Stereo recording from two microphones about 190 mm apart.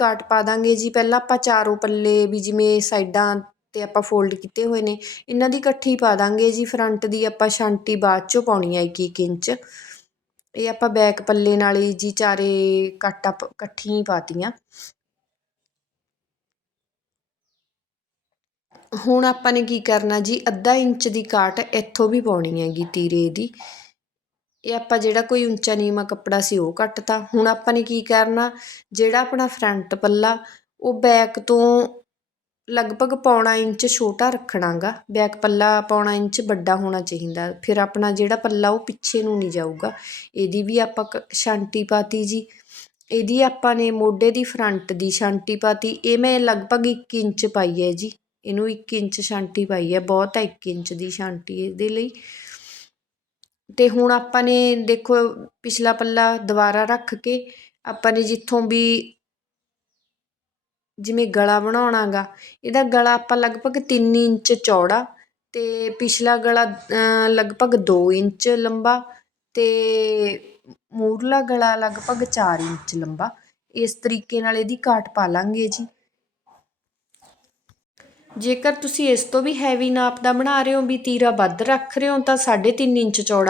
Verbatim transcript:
ਕਾਟ ਪਾ ਦਾਂਗੇ ਜੀ। ਪਹਿਲਾਂ ਆਪਾਂ ਚਾਰੋਂ ਪੱਲੇ ਵੀ ਜਿਵੇਂ ਸਾਈਡਾਂ 'ਤੇ ਆਪਾਂ ਫੋਲਡ ਕੀਤੇ ਹੋਏ ਨੇ ਇਹਨਾਂ ਦੀ ਇਕੱਠੀ ਪਾ ਦਾਂਗੇ ਜੀ। ਫਰੰਟ ਦੀ ਆਪਾਂ ਛਾਂਟੀ ਬਾਅਦ 'ਚੋਂ ਪਾਉਣੀ ਆ ਇੱਕ ਇੱਕ ਇੰਚ। ਇਹ ਆਪਾਂ ਬੈਕ ਪੱਲੇ ਨਾਲ ਹੀ ਜੀ ਚਾਰੇ ਕੱਟ ਅਪ ਇਕੱਠੀਆਂ ਹੀ ਪਾਤੀਆਂ। ਹੁਣ ਆਪਾਂ ਨੇ ਕੀ ਕਰਨਾ ਜੀ, ਅੱਧਾ ਇੰਚ ਦੀ ਕਾਟ ਇੱਥੋਂ ਵੀ ਪਾਉਣੀ ਹੈਗੀ ਤੀਰੇ ਦੀ। ਇਹ ਆਪਾਂ ਜਿਹੜਾ ਕੋਈ ਉੱਚਾ ਨੀਵਾਂ ਕੱਪੜਾ ਸੀ ਉਹ ਕੱਟਤਾ। ਹੁਣ ਆਪਾਂ ਨੇ ਕੀ ਕਰਨਾ, ਜਿਹੜਾ ਆਪਣਾ ਫਰੰਟ ਪੱਲਾ ਉਹ ਬੈਕ ਤੋਂ ਲਗਭਗ ਪੌਣਾ ਇੰਚ ਛੋਟਾ ਰੱਖਣਾ ਗਾ। ਬੈਕ ਪੱਲਾ ਪੌਣਾ ਇੰਚ ਵੱਡਾ ਹੋਣਾ ਚਾਹੀਦਾ, ਫਿਰ ਆਪਣਾ ਜਿਹੜਾ ਪੱਲਾ ਉਹ ਪਿੱਛੇ ਨੂੰ ਨਹੀਂ ਜਾਊਗਾ। ਇਹਦੀ ਵੀ ਆਪਾਂ ਛਾਂਟੀ ਪਾਤੀ ਜੀ। ਇਹਦੀ ਆਪਾਂ ਨੇ ਮੋਢੇ ਦੀ ਫਰੰਟ ਦੀ ਛਾਂਟੀ ਪਾਤੀ। ਇਹ ਮੈਂ ਲਗਭਗ ਇੱਕ ਇੰਚ ਪਾਈ ਹੈ ਜੀ, ਇਹਨੂੰ ਇੱਕ ਇੰਚ ਛਾਂਟੀ ਪਾਈ ਹੈ, ਬਹੁਤ ਹੈ ਇੱਕ ਇੰਚ ਦੀ ਛਾਂਟੀ ਇਹਦੇ ਲਈ। ਅਤੇ ਹੁਣ ਆਪਾਂ ਨੇ ਦੇਖੋ ਪਿਛਲਾ ਪੱਲਾ ਦੁਬਾਰਾ ਰੱਖ ਕੇ ਆਪਾਂ ਨੇ ਜਿੱਥੋਂ ਵੀ ਜਿਵੇਂ ਗਲਾ ਬਣਾਉਣਾ ਗਾ, ਇਹਦਾ ਗਲਾ ਆਪਾਂ ਲਗਭਗ ਤਿੰਨ ਇੰਚ ਚੌੜਾ ਅਤੇ ਪਿਛਲਾ ਗਲਾ ਲਗਭਗ ਦੋ ਇੰਚ ਲੰਬਾ ਅਤੇ ਮੂਹਰਲਾ ਗਲਾ ਲਗਭਗ ਚਾਰ ਇੰਚ ਲੰਬਾ। ਇਸ ਤਰੀਕੇ ਨਾਲ ਇਹਦੀ ਕਾਟ ਪਾ ਲਾਂਗੇ ਜੀ। ਜੇਕਰ ਤੁਸੀਂ ਇਸ ਤੋਂ ਵੀ ਹੈਵੀ ਨਾਪ ਦਾ ਬਣਾ ਰਹੇ ਹੋ, ਵੀ ਤੀਰਾ ਵੱਧ ਰੱਖ ਰਹੇ ਹੋ, ਤਾਂ ਸਾਢੇ ਤਿੰਨ ਇੰਚ ਚੌੜਾ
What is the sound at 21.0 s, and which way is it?
A woman's voice, 20° left (ahead or behind).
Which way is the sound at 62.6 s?
15° left (ahead or behind).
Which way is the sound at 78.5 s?
15° left (ahead or behind).